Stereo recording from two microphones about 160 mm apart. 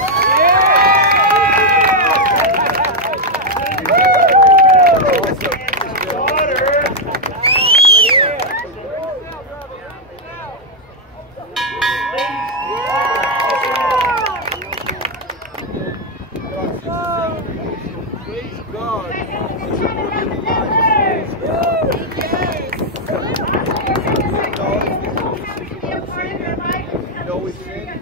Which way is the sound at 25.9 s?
60° left (ahead or behind).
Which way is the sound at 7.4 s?
35° right (ahead or behind).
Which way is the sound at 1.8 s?
65° right (ahead or behind).